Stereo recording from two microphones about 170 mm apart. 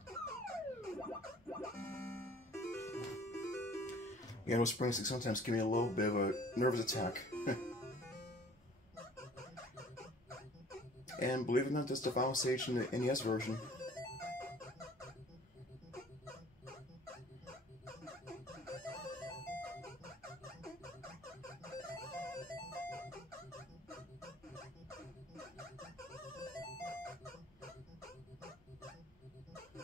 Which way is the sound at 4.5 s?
45° left (ahead or behind).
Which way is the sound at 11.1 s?
50° left (ahead or behind).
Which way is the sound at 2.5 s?
15° left (ahead or behind).